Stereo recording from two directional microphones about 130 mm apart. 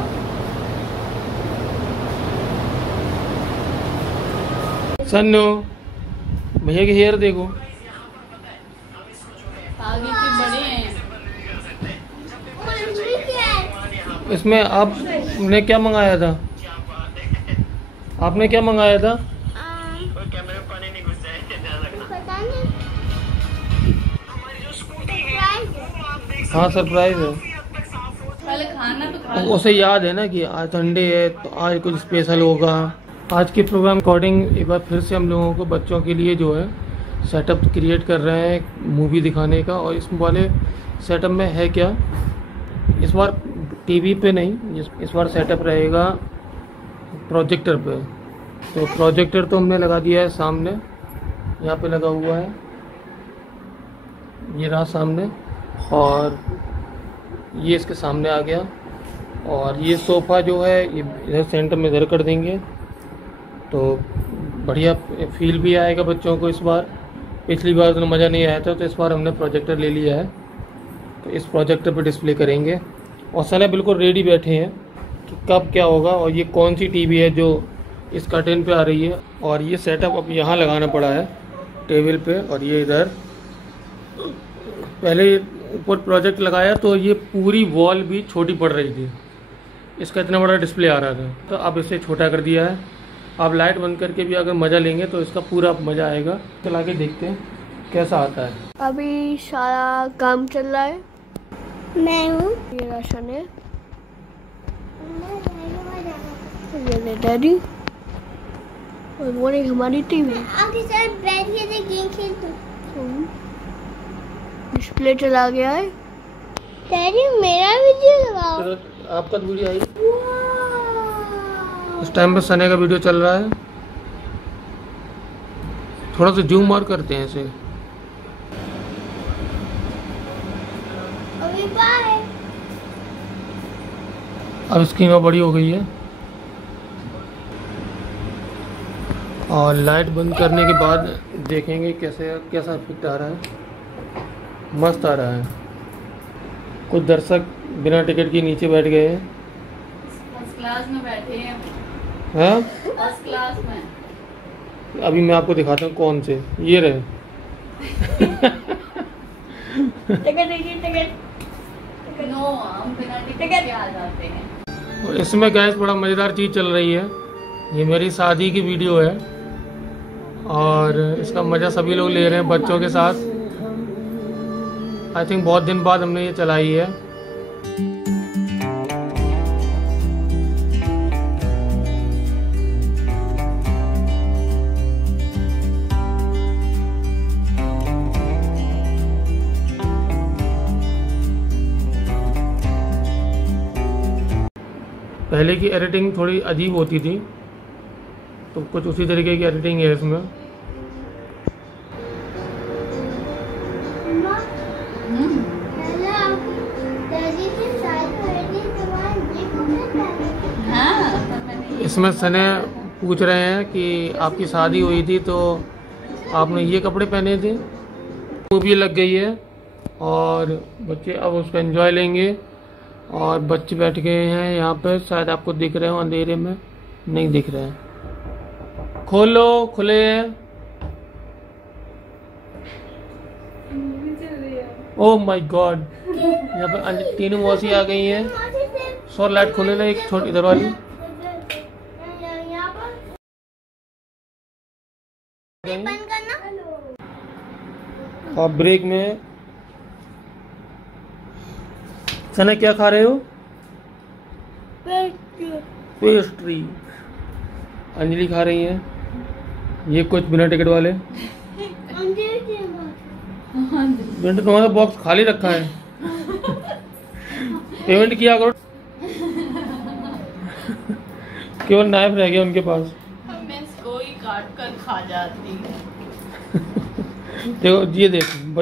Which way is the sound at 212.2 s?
15° left (ahead or behind).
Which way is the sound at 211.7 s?
Centre (ahead or behind).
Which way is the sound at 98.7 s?
Centre (ahead or behind).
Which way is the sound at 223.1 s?
10° left (ahead or behind).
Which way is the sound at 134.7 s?
10° right (ahead or behind).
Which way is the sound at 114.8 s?
Centre (ahead or behind).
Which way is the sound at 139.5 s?
30° right (ahead or behind).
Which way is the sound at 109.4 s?
Centre (ahead or behind).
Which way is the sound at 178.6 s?
Centre (ahead or behind).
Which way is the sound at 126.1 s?
Centre (ahead or behind).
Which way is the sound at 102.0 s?
60° left (ahead or behind).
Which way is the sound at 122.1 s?
Centre (ahead or behind).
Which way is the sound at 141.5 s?
15° right (ahead or behind).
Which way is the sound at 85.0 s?
15° left (ahead or behind).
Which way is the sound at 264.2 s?
10° left (ahead or behind).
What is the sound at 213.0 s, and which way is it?
Speech, 10° left (ahead or behind).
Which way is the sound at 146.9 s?
10° right (ahead or behind).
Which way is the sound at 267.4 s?
5° left (ahead or behind).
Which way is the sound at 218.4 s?
10° right (ahead or behind).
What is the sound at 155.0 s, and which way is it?
Speech, 15° right (ahead or behind).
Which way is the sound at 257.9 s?
5° left (ahead or behind).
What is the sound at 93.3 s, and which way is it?
A man's voice, 15° right (ahead or behind).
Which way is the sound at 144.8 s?
20° right (ahead or behind).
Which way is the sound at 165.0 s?
Centre (ahead or behind).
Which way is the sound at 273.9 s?
Centre (ahead or behind).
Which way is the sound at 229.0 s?
Centre (ahead or behind).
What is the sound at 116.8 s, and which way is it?
A child's voice, 10° right (ahead or behind).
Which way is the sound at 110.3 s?
90° right.